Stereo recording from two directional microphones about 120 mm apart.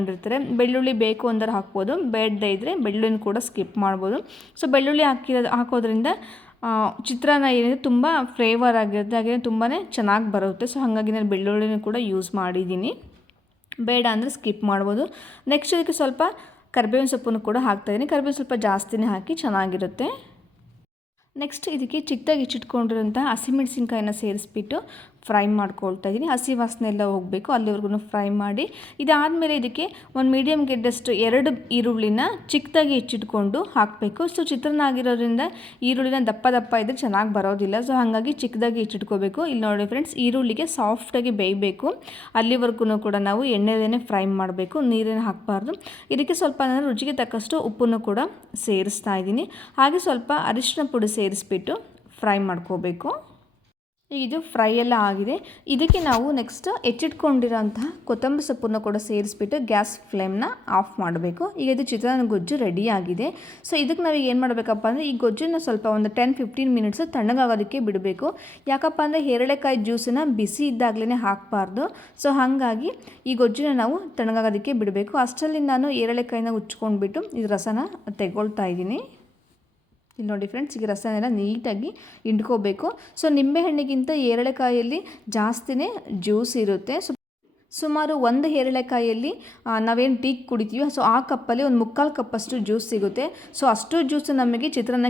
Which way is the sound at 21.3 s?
20° left (ahead or behind).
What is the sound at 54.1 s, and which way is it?
A woman's voice, 20° left (ahead or behind).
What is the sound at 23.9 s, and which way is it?
A woman's voice, 15° left (ahead or behind).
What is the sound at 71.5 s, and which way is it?
A woman's voice, 15° left (ahead or behind).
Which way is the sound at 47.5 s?
10° left (ahead or behind).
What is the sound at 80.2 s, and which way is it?
A woman's voice, 20° left (ahead or behind).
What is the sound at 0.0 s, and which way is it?
Speech, 15° left (ahead or behind).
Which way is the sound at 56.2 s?
25° left (ahead or behind).